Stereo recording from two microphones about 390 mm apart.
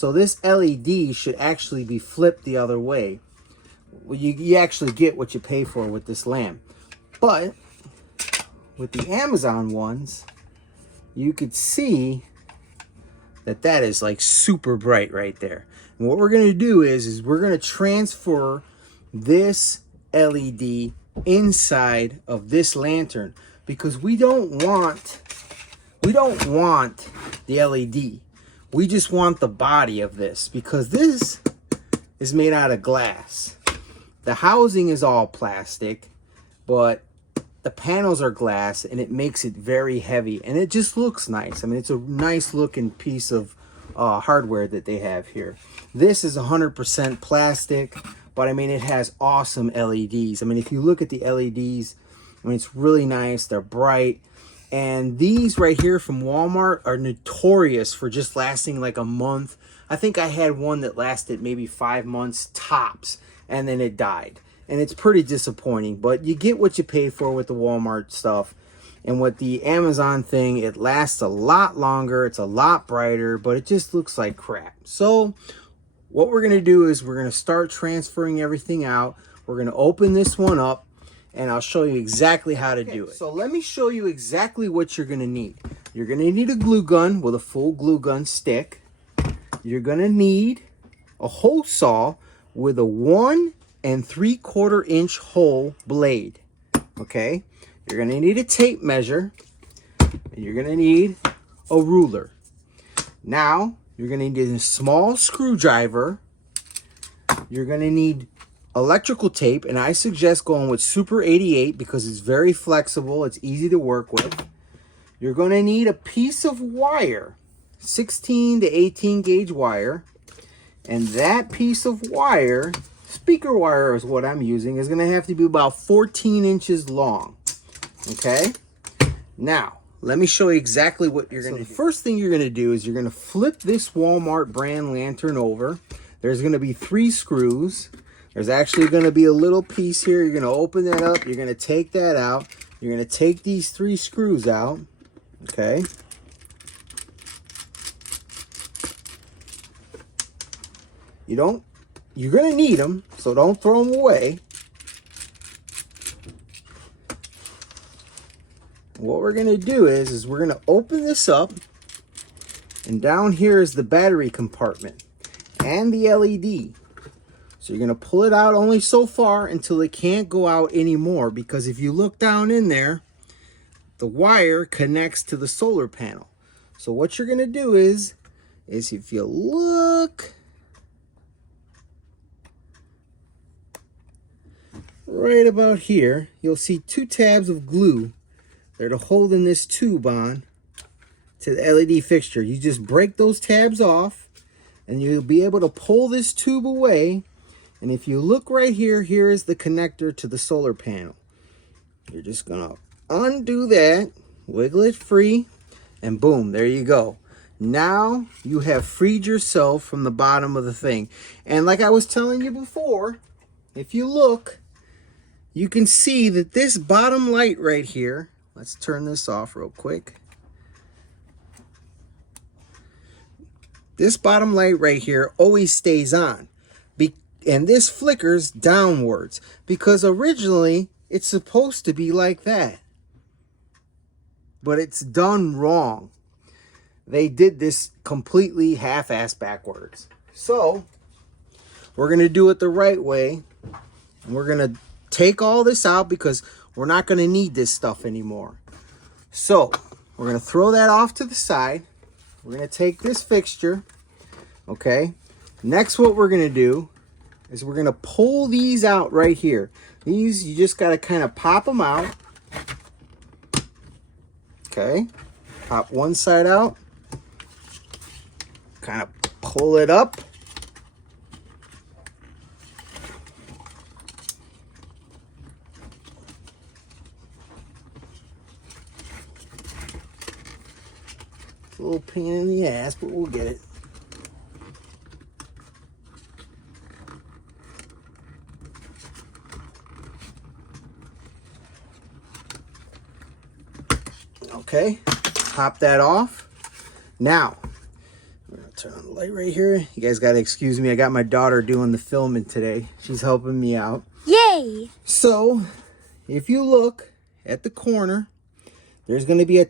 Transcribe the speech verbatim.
So this L E D should actually be flipped the other way. Well, you, you actually get what you pay for with this lamp. But with the Amazon ones, you could see that that is like super bright right there. And what we're going to do is, is we're going to transfer this L E D inside of this lantern, because we don't want we don't want the L E D. We just want the body of this, because this is made out of glass. The housing is all plastic, but the panels are glass, and it makes it very heavy, and it just looks nice. I mean, it's a nice looking piece of uh, hardware that they have here. This is one hundred percent plastic, but I mean, it has awesome L E Ds. I mean, if you look at the L E Ds, I mean, it's really nice. They're bright. And these right here from Walmart are notorious for just lasting like a month. I think I had one that lasted maybe five months tops, and then it died. And it's pretty disappointing, but you get what you pay for with the Walmart stuff. And with the Amazon thing, it lasts a lot longer. It's a lot brighter, but it just looks like crap. So what we're going to do is we're going to start transferring everything out. We're going to open this one up, and I'll show you exactly how to okay, do it. So let me show you exactly what you're going to need. You're going to need a glue gun with a full glue gun stick. You're going to need a hole saw with a one and three quarter inch hole blade. Okay. You're going to need a tape measure, and you're going to need a ruler. Now, you're going to need a small screwdriver. You're going to need electrical tape, and I suggest going with Super eighty-eight because it's very flexible. It's easy to work with. You're going to need a piece of wire, sixteen to eighteen gauge wire, and that piece of wire, speaker wire is what I'm using, is going to have to be about fourteen inches long. Okay, now let me show you exactly what you're going to do. The first thing you're going to do is you're going to flip this Walmart brand lantern over. There's going to be three screws. There's actually going to be a little piece here. You're going to open that up. You're going to take that out. You're going to take these three screws out. Okay. You don't, you're going to need them, so don't throw them away. What we're going to do is, is we're going to open this up, and down here is the battery compartment and the L E D. So you're going to pull it out only so far until it can't go out anymore, because if you look down in there, the wire connects to the solar panel. So what you're going to do is, is if you look right about here, you'll see two tabs of glue that are holding this tube on to the L E D fixture. You just break those tabs off and you'll be able to pull this tube away. And if you look right here, here is the connector to the solar panel. You're just gonna undo that, wiggle it free, and boom, there you go. Now you have freed yourself from the bottom of the thing. And like I was telling you before, if you look, you can see that this bottom light right here, let's turn this off real quick. This bottom light right here always stays on. Be and this flickers downwards because originally it's supposed to be like that. But it's done wrong. They did this completely half-assed backwards. So we're going to do it the right way. And we're going to take all this out because we're not going to need this stuff anymore. So we're going to throw that off to the side. We're going to take this fixture. Okay. Next, what we're going to do is we're going to pull these out right here. These, you just got to kind of pop them out. Okay. Pop one side out. Kind of pull it up. It's a little pain in the ass, but we'll get it. Okay, pop that off. Now, I'm gonna turn on the light right here. You guys gotta excuse me. I got my daughter doing the filming today. She's helping me out. Yay! So, if you look at the corner, there's gonna be a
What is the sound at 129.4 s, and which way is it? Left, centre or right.
Speech, centre.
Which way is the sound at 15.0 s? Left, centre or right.
Centre.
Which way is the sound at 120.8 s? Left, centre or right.
Centre.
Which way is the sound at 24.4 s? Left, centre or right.
Centre.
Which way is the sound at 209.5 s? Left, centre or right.
Centre.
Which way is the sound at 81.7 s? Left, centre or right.
Centre.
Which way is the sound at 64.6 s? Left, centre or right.
Centre.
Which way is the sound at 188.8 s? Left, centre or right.
Centre.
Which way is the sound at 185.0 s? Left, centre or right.
Centre.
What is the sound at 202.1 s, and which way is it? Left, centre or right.
Speech, centre.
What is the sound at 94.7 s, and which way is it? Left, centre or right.
Speech, centre.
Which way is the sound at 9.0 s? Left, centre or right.
Centre.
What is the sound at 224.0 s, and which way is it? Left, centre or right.
Speech, centre.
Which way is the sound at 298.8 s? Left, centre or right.
Centre.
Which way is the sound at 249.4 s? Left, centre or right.
Centre.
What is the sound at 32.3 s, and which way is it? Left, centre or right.
Speech, centre.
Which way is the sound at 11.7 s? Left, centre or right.
Centre.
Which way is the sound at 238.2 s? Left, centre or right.
Centre.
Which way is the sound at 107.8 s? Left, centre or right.
Centre.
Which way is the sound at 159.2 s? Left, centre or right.
Centre.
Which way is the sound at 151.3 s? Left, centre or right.
Centre.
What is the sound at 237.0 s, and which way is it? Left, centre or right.
Speech, centre.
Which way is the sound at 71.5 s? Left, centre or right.
Centre.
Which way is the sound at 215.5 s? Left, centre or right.
Centre.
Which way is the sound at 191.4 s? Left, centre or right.
Centre.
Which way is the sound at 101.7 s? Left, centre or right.
Centre.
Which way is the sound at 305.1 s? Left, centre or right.
Centre.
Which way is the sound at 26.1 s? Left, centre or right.
Centre.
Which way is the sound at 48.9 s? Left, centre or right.
Centre.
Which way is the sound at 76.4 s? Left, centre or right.
Centre.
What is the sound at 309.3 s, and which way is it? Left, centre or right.
Speech, centre.